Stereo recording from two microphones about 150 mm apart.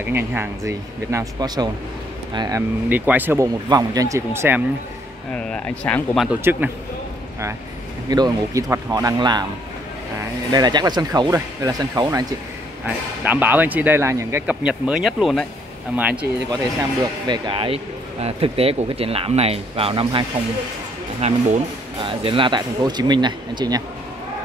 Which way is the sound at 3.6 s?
25° right (ahead or behind).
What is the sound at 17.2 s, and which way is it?
Speech, 30° right (ahead or behind).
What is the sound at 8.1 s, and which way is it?
Speech, 25° right (ahead or behind).